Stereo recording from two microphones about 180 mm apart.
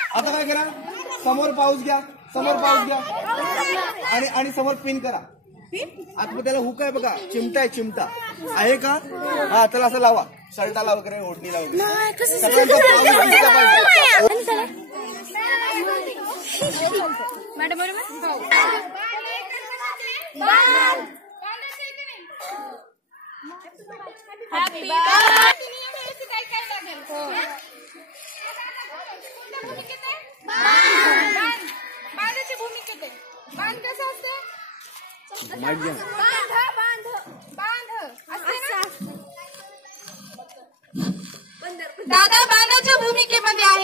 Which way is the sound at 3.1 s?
Centre (ahead or behind).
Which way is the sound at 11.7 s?
60° right (ahead or behind).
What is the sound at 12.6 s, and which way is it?
Speech, 40° right (ahead or behind).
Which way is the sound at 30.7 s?
60° right (ahead or behind).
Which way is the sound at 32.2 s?
15° left (ahead or behind).